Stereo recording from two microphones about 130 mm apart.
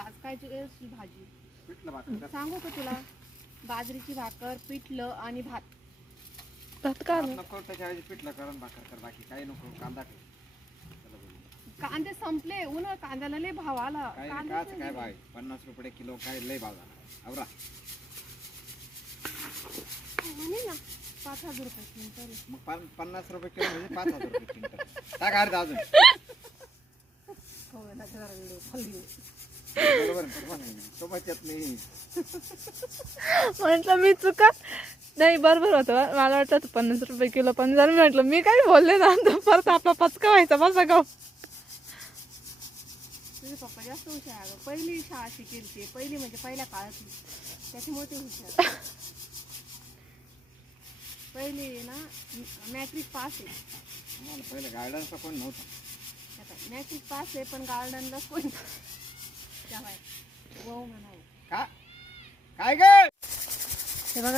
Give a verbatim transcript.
आज काय जेवशील भाजी? पिठलं भाकर सांगू का तुला? बाजरीची भाकर, पिठलं आणि भात. भात का नको? त्याच्याऐवजी पिठलं करून भाकर कर, बाकी काही नको. कांदा कांदे संपले, उन्हा कांद्याला लय भाव आला. कांदा काय भाव? पन्नास रुपये किलो. काय लय भाव झाला आवरा म्हणे ना. पाच हजार रुपये क्विंटल. मग पन्नास रुपये किलो म्हणजे पाच हजार रुपये क्विंटल. टाक अर्धा अजून. हो ना जरा व्हिडिओ खाली बरोबर तो बचत नाही म्हटलं मी चुका नाही. बरोबर होतं, मला वाटतं पन्नास रुपये किलो पण झालं. मी म्हटलं मी काय बोलले ना, परत आपला पचका व्हायचा बसा गाव. तुझे पप्पा जास्त हुशार आहे. पहिली शाळा शिकेल, पहिली म्हणजे पहिल्या काळातली, त्याच्यामुळे ते हुशार. पहिले ना मॅट्रिक पास आहे. पहिले गार्डनचा कोण नव्हता. मॅट्रिक पास आहे पण गार्डनला कोण काय ग?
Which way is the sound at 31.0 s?
25° left (ahead or behind).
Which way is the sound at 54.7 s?
30° left (ahead or behind).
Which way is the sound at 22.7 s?
20° left (ahead or behind).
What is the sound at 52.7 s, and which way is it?
Speech, 5° left (ahead or behind).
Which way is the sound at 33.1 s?
5° right (ahead or behind).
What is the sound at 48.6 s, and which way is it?
Speech, 5° right (ahead or behind).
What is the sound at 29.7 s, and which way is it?
Speech, 5° right (ahead or behind).